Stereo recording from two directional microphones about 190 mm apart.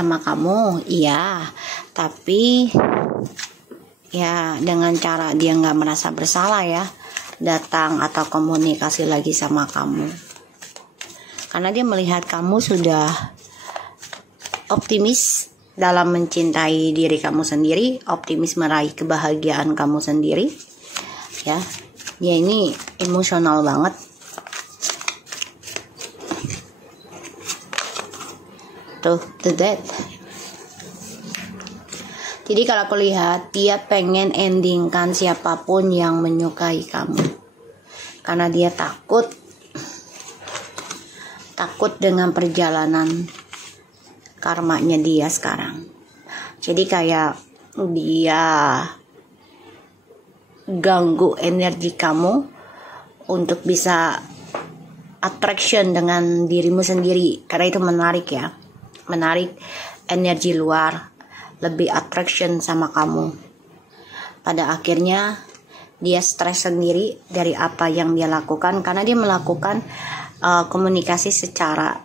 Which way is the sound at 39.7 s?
15° right (ahead or behind).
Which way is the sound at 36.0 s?
15° right (ahead or behind).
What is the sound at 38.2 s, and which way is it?
A woman's voice, 15° right (ahead or behind).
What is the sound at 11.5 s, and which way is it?
Speech, 30° right (ahead or behind).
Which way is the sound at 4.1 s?
35° right (ahead or behind).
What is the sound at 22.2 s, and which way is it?
Speech, 20° right (ahead or behind).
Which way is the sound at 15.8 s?
5° right (ahead or behind).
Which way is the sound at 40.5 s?
Centre (ahead or behind).